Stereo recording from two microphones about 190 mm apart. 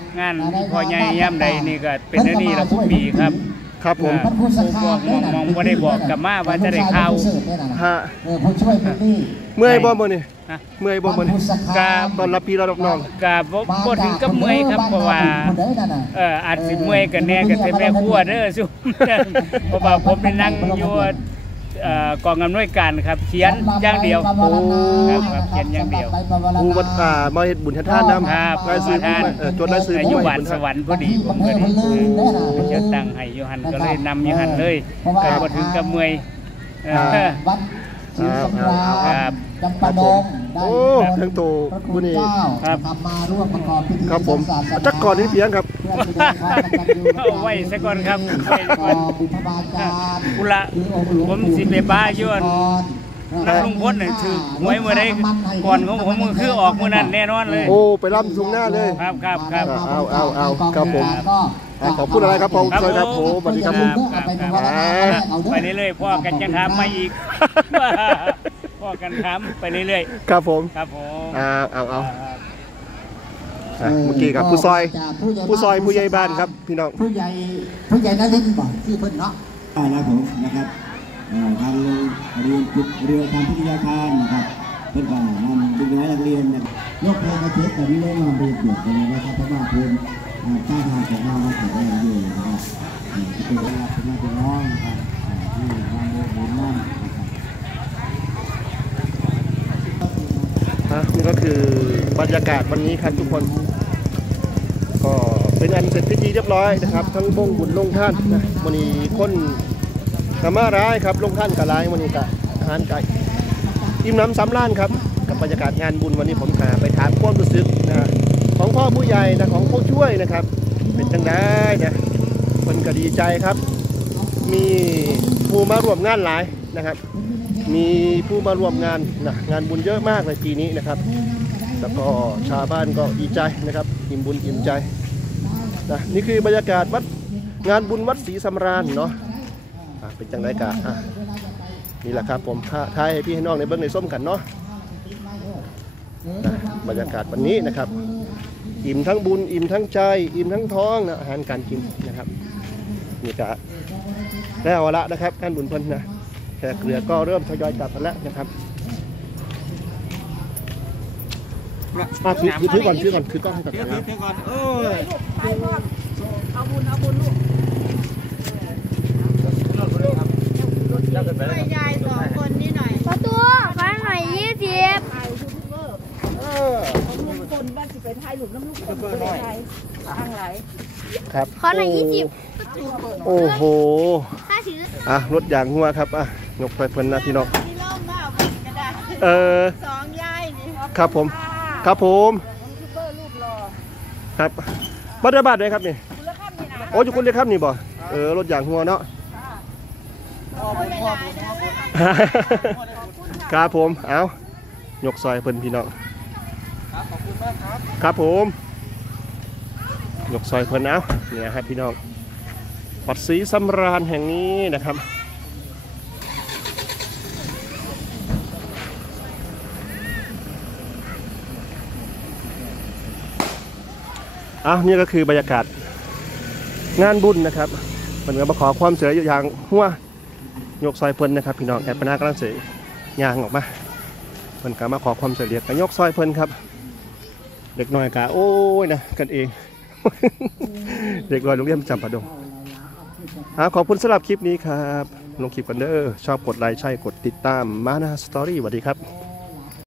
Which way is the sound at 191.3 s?
10° right (ahead or behind).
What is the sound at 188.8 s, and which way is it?
Child singing, 5° right (ahead or behind).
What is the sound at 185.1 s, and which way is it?
Speech, centre (ahead or behind).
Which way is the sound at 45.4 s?
10° left (ahead or behind).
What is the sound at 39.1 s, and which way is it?
A man's voice, centre (ahead or behind).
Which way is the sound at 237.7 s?
30° left (ahead or behind).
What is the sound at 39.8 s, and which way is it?
Speech, 20° left (ahead or behind).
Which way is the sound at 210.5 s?
Centre (ahead or behind).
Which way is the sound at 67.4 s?
10° right (ahead or behind).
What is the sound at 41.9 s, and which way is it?
Speech, 20° left (ahead or behind).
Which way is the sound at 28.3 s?
5° right (ahead or behind).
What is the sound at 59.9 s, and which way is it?
Speech, 20° left (ahead or behind).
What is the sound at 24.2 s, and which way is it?
Speech, 25° left (ahead or behind).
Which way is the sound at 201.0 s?
10° right (ahead or behind).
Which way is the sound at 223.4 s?
55° right (ahead or behind).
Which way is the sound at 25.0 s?
Centre (ahead or behind).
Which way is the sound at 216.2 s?
65° left (ahead or behind).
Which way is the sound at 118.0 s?
35° right (ahead or behind).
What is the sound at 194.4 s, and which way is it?
Speech, 15° left (ahead or behind).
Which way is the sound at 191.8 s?
Centre (ahead or behind).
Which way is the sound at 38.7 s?
15° left (ahead or behind).